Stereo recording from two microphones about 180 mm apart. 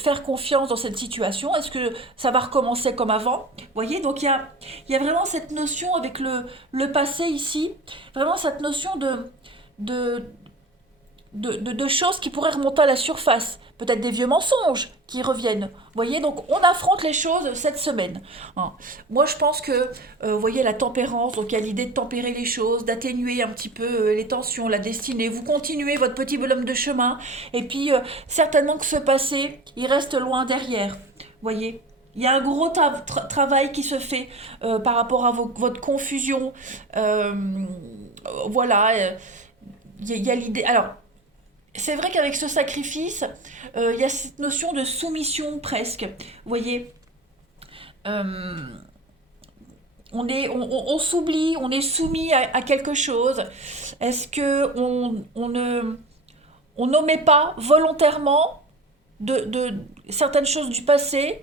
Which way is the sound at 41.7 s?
40° right (ahead or behind).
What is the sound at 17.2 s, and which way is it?
Speech, 45° right (ahead or behind).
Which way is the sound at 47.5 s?
30° right (ahead or behind).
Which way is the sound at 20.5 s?
45° right (ahead or behind).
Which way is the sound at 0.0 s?
30° right (ahead or behind).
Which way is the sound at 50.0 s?
30° right (ahead or behind).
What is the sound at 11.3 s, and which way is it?
Speech, 30° right (ahead or behind).